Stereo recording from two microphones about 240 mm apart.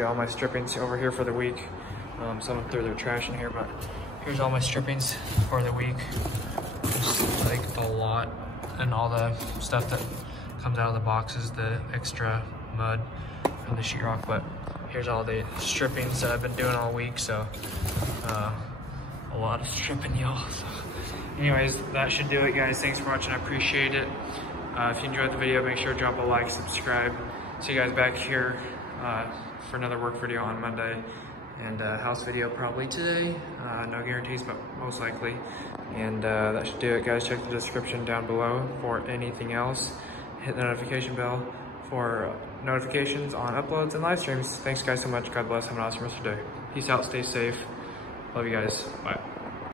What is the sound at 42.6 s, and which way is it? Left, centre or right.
A man's voice, centre.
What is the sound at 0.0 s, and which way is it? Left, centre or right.
Speech, centre.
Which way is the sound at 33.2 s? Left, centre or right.
Centre.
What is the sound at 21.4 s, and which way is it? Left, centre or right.
Speech, centre.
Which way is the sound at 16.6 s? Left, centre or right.
Centre.